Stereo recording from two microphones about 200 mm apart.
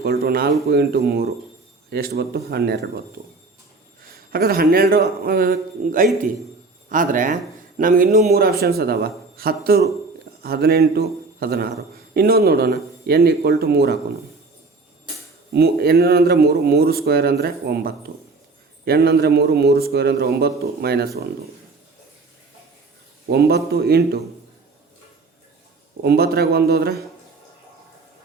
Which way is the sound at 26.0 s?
50° right (ahead or behind).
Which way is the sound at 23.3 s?
55° right (ahead or behind).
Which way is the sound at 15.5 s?
50° right (ahead or behind).